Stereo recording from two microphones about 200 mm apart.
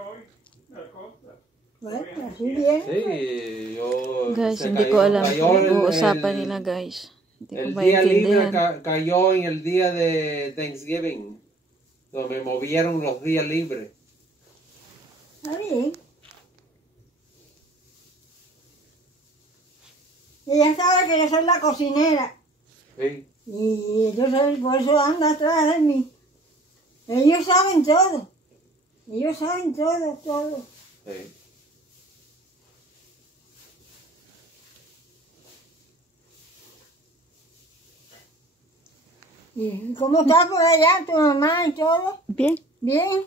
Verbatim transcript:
Guys, hindi ko alam kung usapan nila, guys. El día libre ca cayó en el día de Thanksgiving, donde me movieron los días libres. Está bien. Ella sabe que yo soy la cocinera. Sí. Y entonces por eso anda atrás de mí. Ellos saben todo. Ellos saben todo, todo. Sí. ¿Y cómo está por allá tu mamá y todo? Bien. Bien.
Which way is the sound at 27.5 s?
35° left (ahead or behind).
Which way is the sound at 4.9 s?
5° right (ahead or behind).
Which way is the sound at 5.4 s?
15° left (ahead or behind).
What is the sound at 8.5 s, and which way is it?
Speech, 15° left (ahead or behind).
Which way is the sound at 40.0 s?
15° left (ahead or behind).